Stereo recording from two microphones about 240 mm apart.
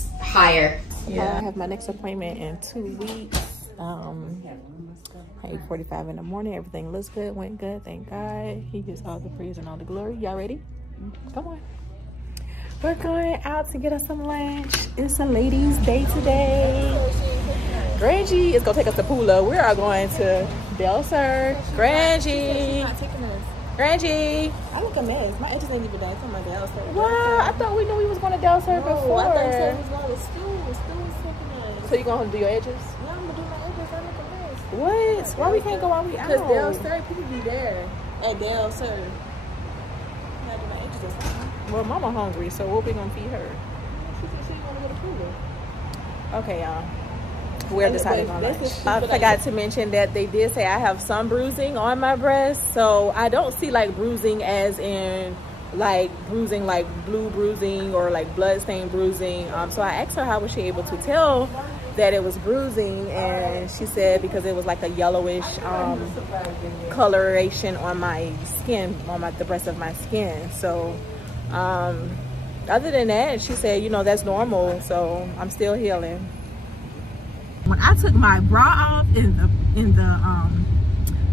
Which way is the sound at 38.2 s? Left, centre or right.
Right.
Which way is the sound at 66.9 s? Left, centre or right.
Centre.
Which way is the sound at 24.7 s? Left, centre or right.
Right.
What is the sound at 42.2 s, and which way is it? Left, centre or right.
Speech, centre.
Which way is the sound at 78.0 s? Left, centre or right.
Right.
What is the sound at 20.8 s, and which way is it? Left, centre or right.
A woman's voice, centre.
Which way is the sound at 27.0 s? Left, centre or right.
Centre.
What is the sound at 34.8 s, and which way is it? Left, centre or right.
A woman's voice, centre.